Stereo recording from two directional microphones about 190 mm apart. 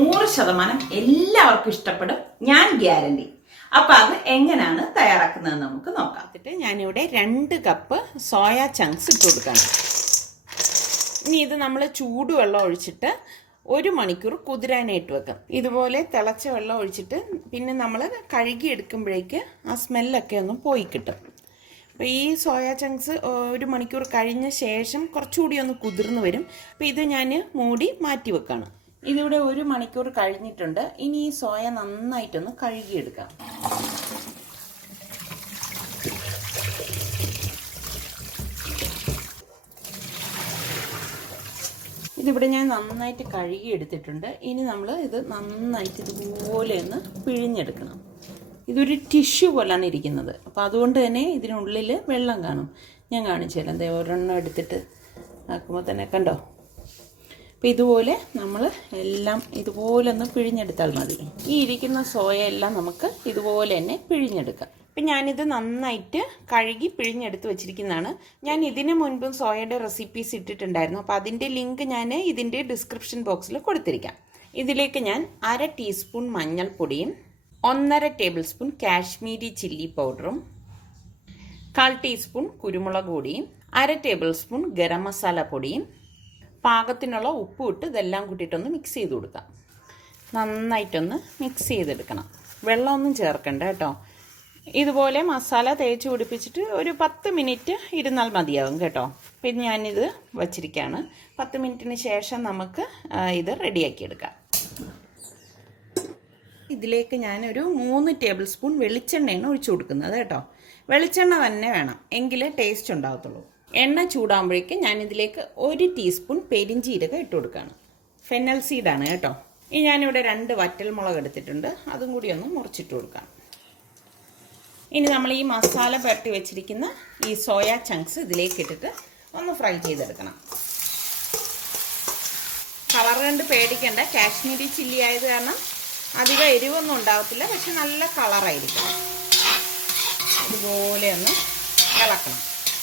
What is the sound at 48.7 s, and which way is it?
Speech, 40° right (ahead or behind).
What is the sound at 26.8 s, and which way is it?
Speech, 45° right (ahead or behind).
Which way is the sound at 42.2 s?
35° right (ahead or behind).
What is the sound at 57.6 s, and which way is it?
Speech, 35° right (ahead or behind).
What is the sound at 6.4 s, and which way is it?
A woman's voice, 40° right (ahead or behind).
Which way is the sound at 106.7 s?
60° right (ahead or behind).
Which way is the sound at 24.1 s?
50° right (ahead or behind).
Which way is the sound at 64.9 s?
Centre (ahead or behind).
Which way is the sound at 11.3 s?
50° right (ahead or behind).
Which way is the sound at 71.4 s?
Centre (ahead or behind).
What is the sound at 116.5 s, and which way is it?
Speech, 55° right (ahead or behind).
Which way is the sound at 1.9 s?
Centre (ahead or behind).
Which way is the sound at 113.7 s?
45° right (ahead or behind).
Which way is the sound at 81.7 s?
5° right (ahead or behind).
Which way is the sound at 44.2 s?
40° right (ahead or behind).